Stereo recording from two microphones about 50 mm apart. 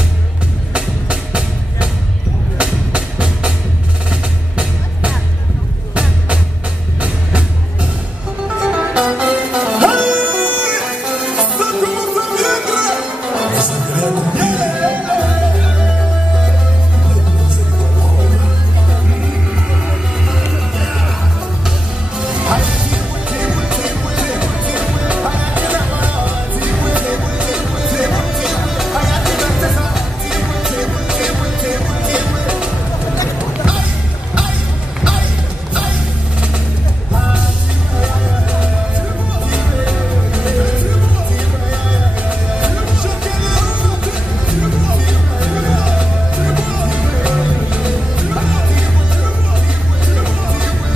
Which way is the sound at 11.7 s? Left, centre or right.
Centre.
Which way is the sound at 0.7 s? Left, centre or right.
Right.